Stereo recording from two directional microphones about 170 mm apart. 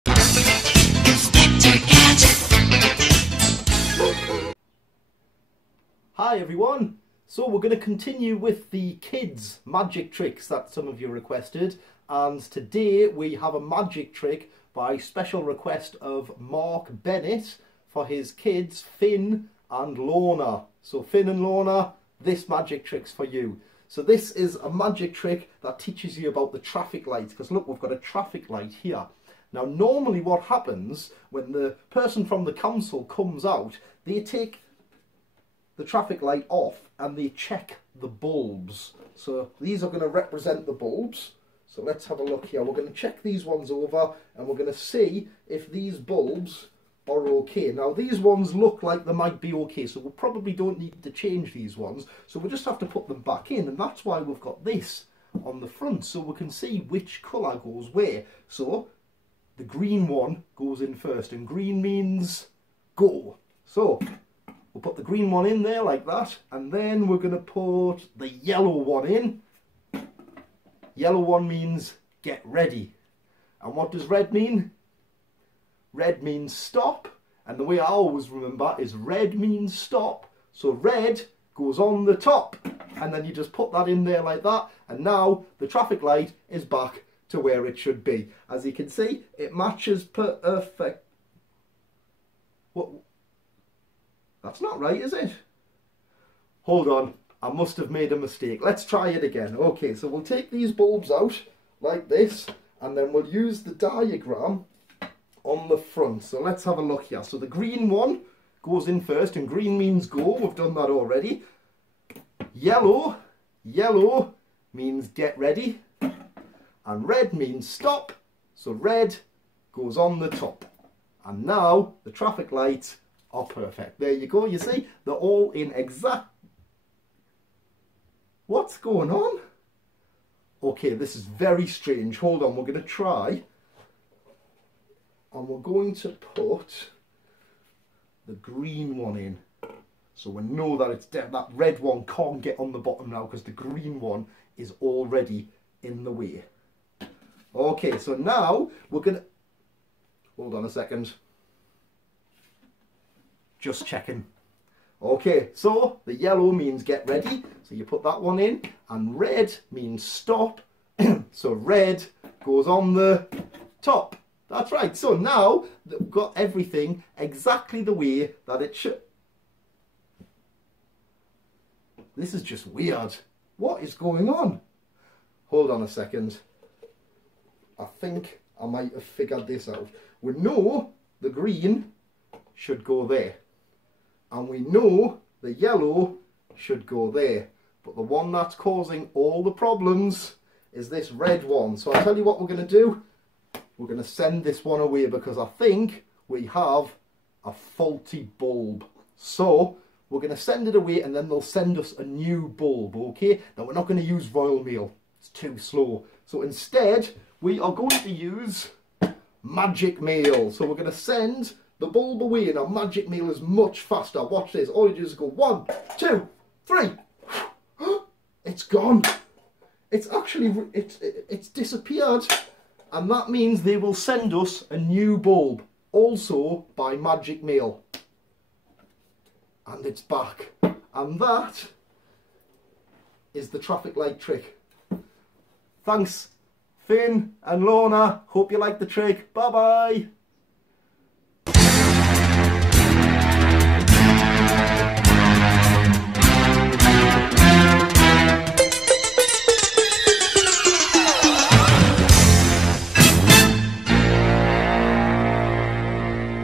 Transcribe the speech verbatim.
Hi everyone! So we're going to continue with the kids magic tricks that some of you requested, and today we have a magic trick by special request of Mark Bennett for his kids Finn and Lorna. So Finn and Lorna, this magic trick's for you. So this is a magic trick that teaches you about the traffic lights, because look, we've got a traffic light here. Now normally what happens when the person from the council comes out, they take the traffic light off and they check the bulbs. So these are going to represent the bulbs. So let's have a look here. We're going to check these ones over and we're going to see if these bulbs are okay. Now these ones look like they might be okay, so we probably don't need to change these ones. So we just have to put them back in, and that's why we've got this on the front, so we can see which colour goes where. So the green one goes in first, and green means go. So we'll put the green one in there like that, and then we're going to put the yellow one in. Yellow one means get ready. And what does red mean? Red means stop. And the way I always remember is red means stop. So red goes on the top. And then you just put that in there like that. And now the traffic light is back to where it should be. As you can see, it matches perfect. What? That's not right, is it? Hold on, I must have made a mistake. Let's try it again. Okay, so we'll take these bulbs out like this, and then we'll use the diagram on the front. So let's have a look here. So the green one goes in first, and green means go. We've done that already. Yellow, yellow means get ready, and red means stop. So red goes on the top. And now the traffic lights are perfect. There you go. You see, they're all in exact... What's going on? Okay, this is very strange. Hold on, we're going to try. And we're going to put the green one in. So we know that it's that red one can't get on the bottom now, because the green one is already in the way. Okay, so now we're going to... Hold on a second. Just checking. Okay, so the yellow means get ready, so you put that one in, and red means stop, so red goes on the top. That's right. So now we've got everything exactly the way that it should. This is just weird. What is going on? Hold on a second. I think I might have figured this out. We know the green should go there. And we know the yellow should go there. But the one that's causing all the problems is this red one. So I'll tell you what we're going to do. We're going to send this one away, because I think we have a faulty bulb. So we're going to send it away, and then they'll send us a new bulb, okay? Now we're not going to use Royal Mail. It's too slow. So instead, we are going to use Magic Mail. So we're going to send the bulb away. Now Magic Mail is much faster. Watch this. All you do is go one, two, three. It's gone. It's actually it's it's disappeared, and that means they will send us a new bulb, also by Magic Mail. And it's back. And that is the traffic light trick. Thanks, Finn and Lorna. Hope you like the trick. Bye bye.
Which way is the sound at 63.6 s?
20° left (ahead or behind).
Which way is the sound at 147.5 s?
15° left (ahead or behind).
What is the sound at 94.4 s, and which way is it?
Speech, 15° left (ahead or behind).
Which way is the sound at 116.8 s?
20° left (ahead or behind).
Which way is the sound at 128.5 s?
15° left (ahead or behind).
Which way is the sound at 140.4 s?
10° left (ahead or behind).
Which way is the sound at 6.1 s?
25° left (ahead or behind).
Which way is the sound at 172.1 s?
15° left (ahead or behind).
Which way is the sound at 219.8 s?
20° left (ahead or behind).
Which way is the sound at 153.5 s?
15° left (ahead or behind).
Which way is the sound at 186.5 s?
20° left (ahead or behind).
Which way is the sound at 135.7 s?
25° left (ahead or behind).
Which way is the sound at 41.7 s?
20° left (ahead or behind).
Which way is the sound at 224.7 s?
20° left (ahead or behind).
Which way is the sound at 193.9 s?
20° left (ahead or behind).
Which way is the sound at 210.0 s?
20° left (ahead or behind).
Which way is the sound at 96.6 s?
20° left (ahead or behind).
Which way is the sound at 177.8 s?
20° left (ahead or behind).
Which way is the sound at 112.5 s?
20° left (ahead or behind).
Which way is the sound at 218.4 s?
20° left (ahead or behind).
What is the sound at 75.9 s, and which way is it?
Speech, 20° left (ahead or behind).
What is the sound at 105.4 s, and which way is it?
Speech, 20° left (ahead or behind).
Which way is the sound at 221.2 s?
25° left (ahead or behind).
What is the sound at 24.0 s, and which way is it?
Speech, 20° left (ahead or behind).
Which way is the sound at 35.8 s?
15° left (ahead or behind).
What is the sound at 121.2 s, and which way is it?
Speech, 20° left (ahead or behind).